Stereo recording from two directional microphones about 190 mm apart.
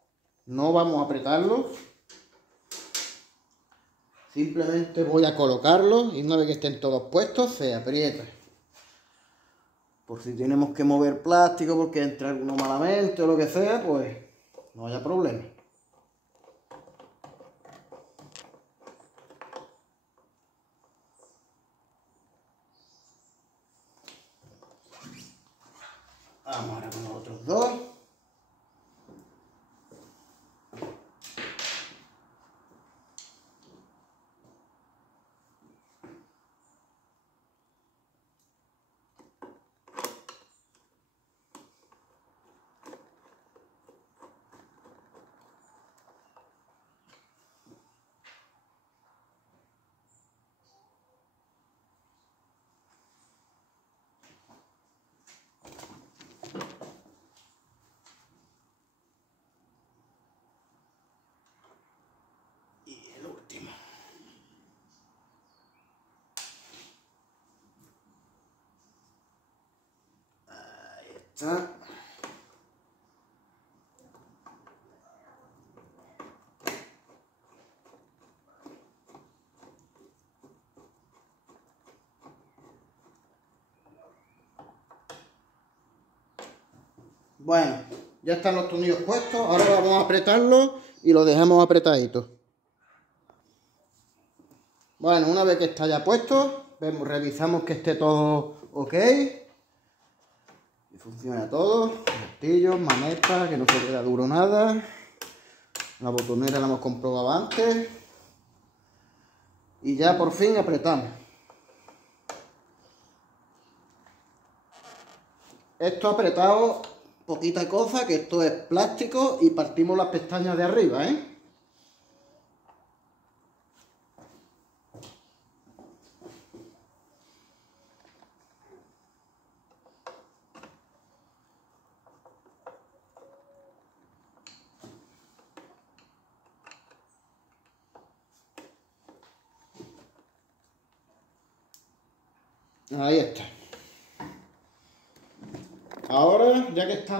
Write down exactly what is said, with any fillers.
No vamos a apretarlo. Simplemente voy a colocarlo y una vez que estén todos puestos se aprieta. Por si tenemos que mover plástico porque entra alguno malamente o lo que sea, pues no haya problema. Vamos ahora con los otros dos. Bueno, ya están los tornillos puestos. Ahora vamos a apretarlo y lo dejamos apretadito. Bueno, una vez que está ya puesto, vemos, revisamos que esté todo ok. Y funciona todo. Martillos, manetas, que no se queda duro nada. La botonera la hemos comprobado antes. Y ya por fin apretamos. Esto apretado, poquita cosa, que esto es plástico y partimos las pestañas de arriba, ¿eh? Ahí está. Ahora, ya que estamos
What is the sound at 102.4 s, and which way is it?
Speech, centre (ahead or behind).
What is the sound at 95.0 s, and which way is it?
Speech, 30° right (ahead or behind).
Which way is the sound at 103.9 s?
15° right (ahead or behind).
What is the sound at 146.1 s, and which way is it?
A man's voice, 45° left (ahead or behind).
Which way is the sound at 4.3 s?
25° right (ahead or behind).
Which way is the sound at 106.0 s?
15° right (ahead or behind).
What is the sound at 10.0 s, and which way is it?
Speech, 5° right (ahead or behind).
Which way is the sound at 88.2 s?
5° left (ahead or behind).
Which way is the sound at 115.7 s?
15° right (ahead or behind).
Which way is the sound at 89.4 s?
40° right (ahead or behind).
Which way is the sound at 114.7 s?
Centre (ahead or behind).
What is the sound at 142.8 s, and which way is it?
Speech, 30° left (ahead or behind).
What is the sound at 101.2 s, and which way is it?
Speech, 15° right (ahead or behind).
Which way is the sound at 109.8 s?
20° right (ahead or behind).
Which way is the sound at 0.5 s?
10° right (ahead or behind).